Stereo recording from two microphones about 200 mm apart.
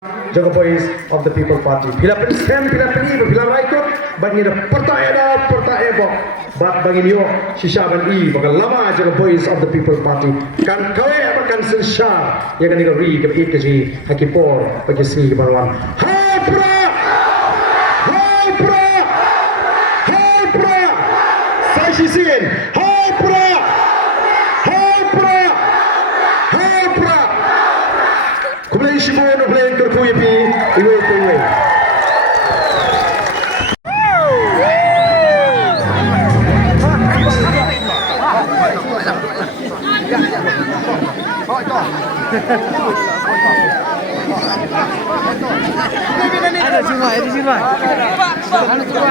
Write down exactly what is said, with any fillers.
Jokowi of the People Party. Bila pensem, bila peni, bila raikut, bagi na pertaya na pertaya bok. Bat bagi niyo sisa ban i, bagi lama Jokowi of the People Party. Kan kau yang akan sensar, yang kan dikari ke ikaji hakipor bagi si kebaruan. Hai pra, hai pra, hai pra. Saya sisin, hai pra, hai pra, hai pra. Kumulai sibo no play. Iwe iwe. Ada cuma, ada cuma.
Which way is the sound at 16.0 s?
65° right (ahead or behind).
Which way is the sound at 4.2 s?
65° right (ahead or behind).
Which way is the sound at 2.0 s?
65° right (ahead or behind).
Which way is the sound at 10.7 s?
65° right (ahead or behind).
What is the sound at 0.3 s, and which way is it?
A man's voice, 60° right (ahead or behind).